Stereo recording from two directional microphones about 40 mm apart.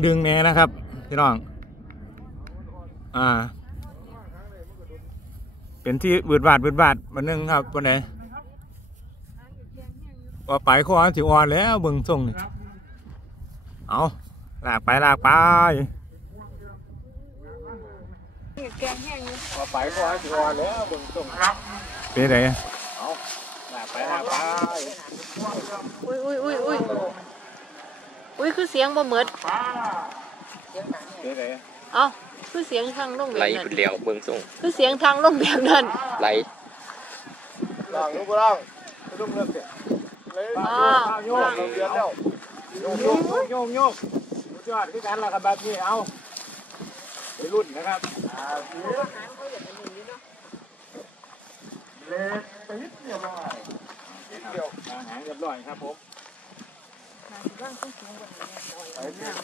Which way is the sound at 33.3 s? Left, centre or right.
Right.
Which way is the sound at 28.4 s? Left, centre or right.
Centre.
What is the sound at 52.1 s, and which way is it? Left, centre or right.
Speech, centre.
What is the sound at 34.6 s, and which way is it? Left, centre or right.
Speech, centre.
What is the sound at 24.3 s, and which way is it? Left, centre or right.
Speech, centre.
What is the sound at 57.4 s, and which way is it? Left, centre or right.
Speech, left.